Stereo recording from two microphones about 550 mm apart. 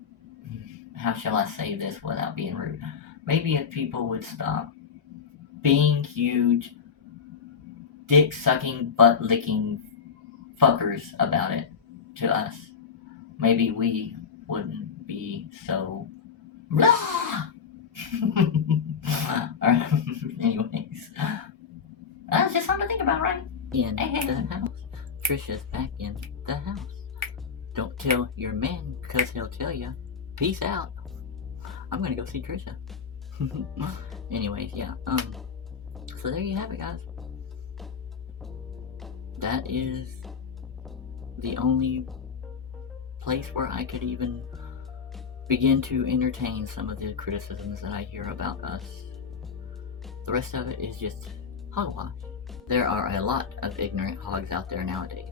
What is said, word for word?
how shall I say this without being rude? Maybe if people would stop being huge, dick-sucking, butt-licking fuckers about it to us, maybe we wouldn't be so blah. Anyways, that's just something to think about, right? In hey, the house. Trisha's back in the house. Don't tell your man, cause he'll tell you. Peace out. I'm gonna go see Trisha. Anyways, yeah. Um. So there you have it, guys. That is the only place where I could even begin to entertain some of the criticisms that I hear about us. The rest of it is just hogwash. There are a lot of ignorant hogs out there nowadays.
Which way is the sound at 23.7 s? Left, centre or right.
Right.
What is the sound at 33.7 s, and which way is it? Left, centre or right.
Speech, right.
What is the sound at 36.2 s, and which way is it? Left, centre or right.
Speech, right.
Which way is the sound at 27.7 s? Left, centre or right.
Right.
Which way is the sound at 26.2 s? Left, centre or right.
Right.